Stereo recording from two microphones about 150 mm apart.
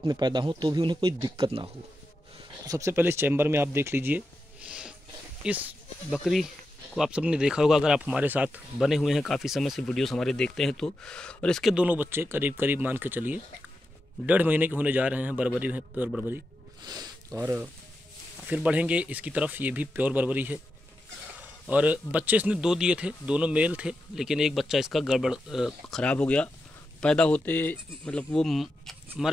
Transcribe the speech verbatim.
में पैदा हों तो भी उन्हें कोई दिक्कत ना हो। तो सबसे पहले इस चैम्बर में आप देख लीजिए, इस बकरी को आप सबने देखा होगा अगर आप हमारे साथ बने हुए हैं, काफ़ी समय से वीडियोस हमारे देखते हैं तो। और इसके दोनों बच्चे करीब करीब मान के चलिए डेढ़ महीने के होने जा रहे हैं, बर्बरी है, प्योर बर्बरी। और फिर बढ़ेंगे इसकी तरफ, ये भी प्योर बर्बरी है। और बच्चे इसने दो दिए थे, दोनों मेल थे, लेकिन एक बच्चा इसका गड़बड़ ख़राब हो गया, पैदा होते मतलब वो मर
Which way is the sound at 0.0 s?
25° right (ahead or behind).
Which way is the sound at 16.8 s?
25° right (ahead or behind).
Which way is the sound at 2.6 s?
20° right (ahead or behind).